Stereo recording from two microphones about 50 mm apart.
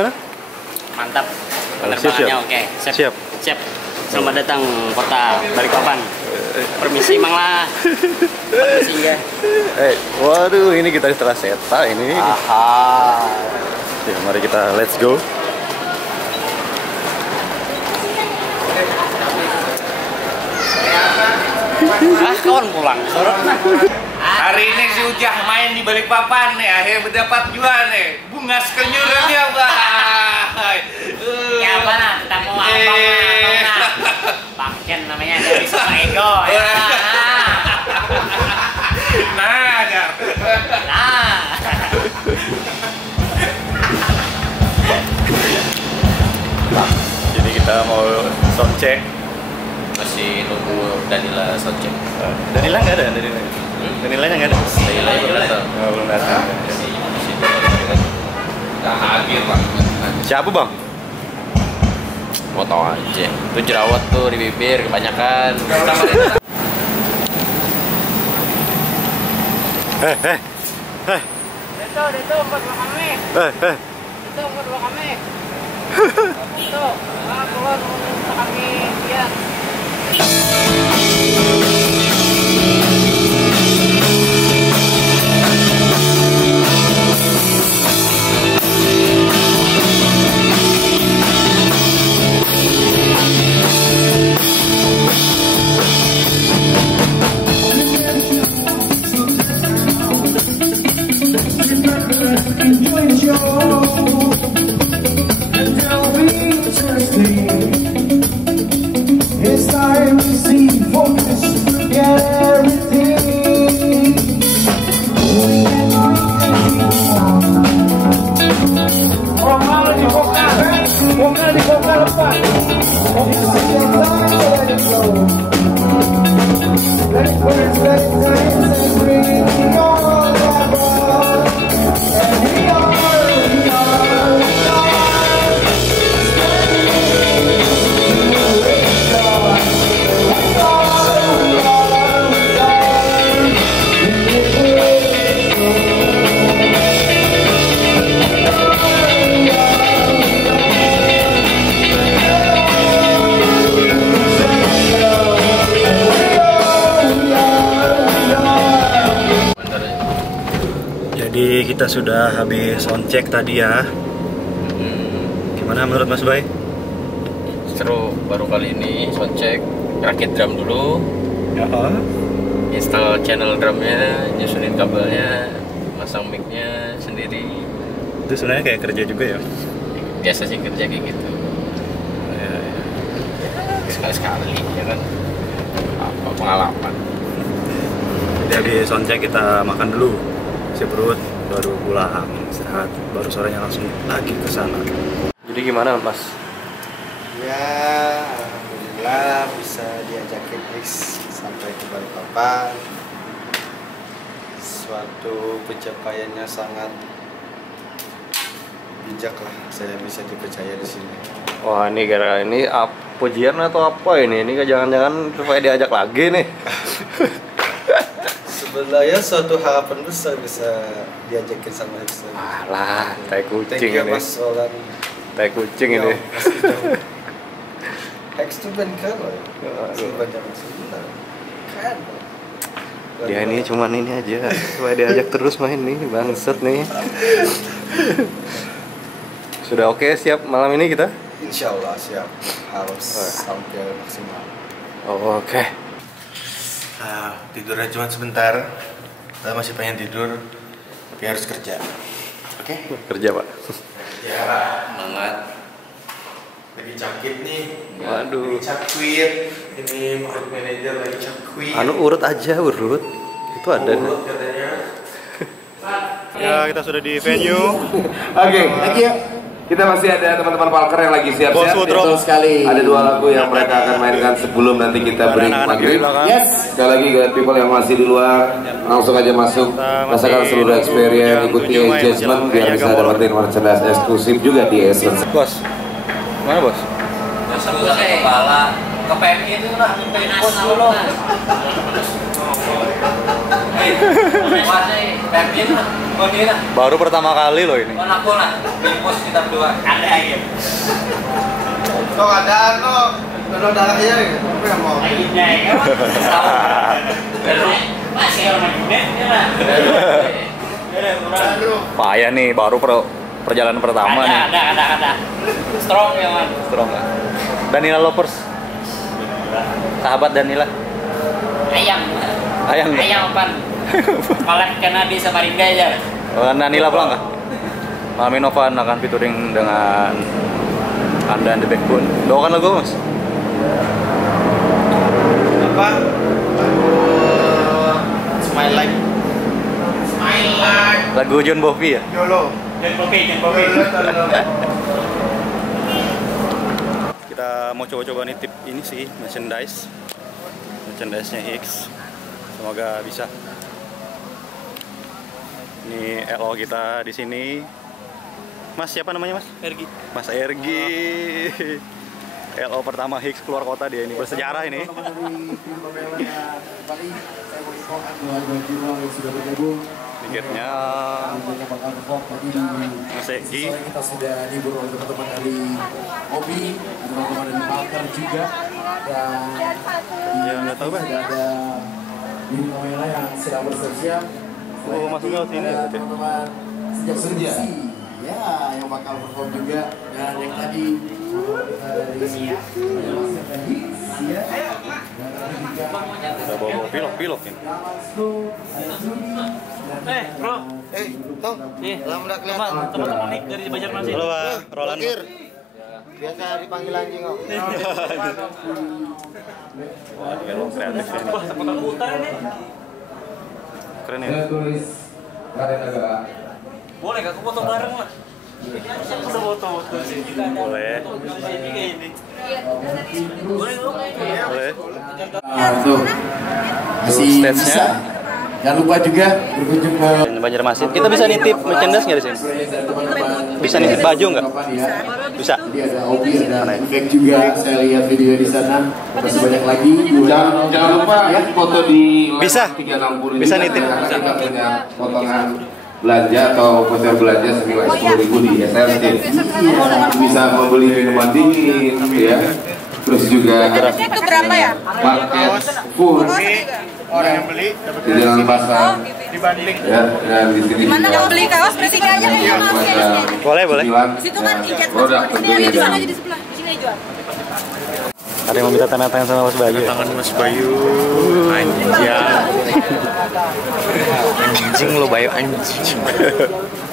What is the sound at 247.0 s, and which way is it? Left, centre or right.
Speech, centre.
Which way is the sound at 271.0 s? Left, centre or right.
Centre.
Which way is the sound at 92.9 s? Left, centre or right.
Left.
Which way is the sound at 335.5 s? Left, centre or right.
Centre.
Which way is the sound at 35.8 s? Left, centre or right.
Centre.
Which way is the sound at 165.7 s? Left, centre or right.
Centre.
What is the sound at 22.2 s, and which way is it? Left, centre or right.
Speech, centre.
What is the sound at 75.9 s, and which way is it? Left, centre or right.
Speech, centre.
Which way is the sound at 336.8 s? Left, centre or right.
Centre.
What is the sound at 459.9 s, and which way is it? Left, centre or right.
A man's voice, right.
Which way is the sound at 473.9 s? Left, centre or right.
Centre.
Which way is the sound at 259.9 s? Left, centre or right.
Centre.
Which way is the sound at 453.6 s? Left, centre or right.
Centre.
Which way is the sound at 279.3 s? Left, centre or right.
Centre.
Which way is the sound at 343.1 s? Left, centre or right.
Centre.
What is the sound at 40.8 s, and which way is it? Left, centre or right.
Music, centre.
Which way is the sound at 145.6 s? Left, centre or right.
Right.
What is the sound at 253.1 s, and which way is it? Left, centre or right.
Speech, centre.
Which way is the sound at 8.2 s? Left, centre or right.
Centre.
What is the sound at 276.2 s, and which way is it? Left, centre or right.
A man's voice, right.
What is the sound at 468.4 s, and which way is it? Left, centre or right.
Speech, centre.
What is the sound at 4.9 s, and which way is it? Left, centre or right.
Speech, centre.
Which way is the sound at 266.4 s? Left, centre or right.
Centre.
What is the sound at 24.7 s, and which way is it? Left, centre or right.
A woman's voice, centre.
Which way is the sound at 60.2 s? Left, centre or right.
Centre.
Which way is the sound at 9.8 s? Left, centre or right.
Centre.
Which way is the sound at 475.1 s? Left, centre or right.
Centre.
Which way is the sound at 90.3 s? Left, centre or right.
Left.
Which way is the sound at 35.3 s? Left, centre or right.
Centre.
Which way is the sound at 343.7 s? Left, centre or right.
Centre.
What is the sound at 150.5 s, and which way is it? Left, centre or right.
Music, right.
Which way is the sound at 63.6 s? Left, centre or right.
Centre.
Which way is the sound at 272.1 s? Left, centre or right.
Centre.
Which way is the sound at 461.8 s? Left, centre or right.
Left.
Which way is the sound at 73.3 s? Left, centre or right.
Centre.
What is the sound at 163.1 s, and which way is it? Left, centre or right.
Speech, centre.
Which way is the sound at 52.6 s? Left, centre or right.
Centre.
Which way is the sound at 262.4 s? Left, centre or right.
Centre.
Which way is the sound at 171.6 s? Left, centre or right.
Centre.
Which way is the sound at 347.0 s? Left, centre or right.
Centre.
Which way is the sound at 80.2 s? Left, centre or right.
Centre.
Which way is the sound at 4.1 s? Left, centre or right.
Centre.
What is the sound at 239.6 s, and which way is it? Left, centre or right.
Speech, centre.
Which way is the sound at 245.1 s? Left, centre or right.
Centre.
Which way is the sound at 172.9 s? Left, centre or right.
Centre.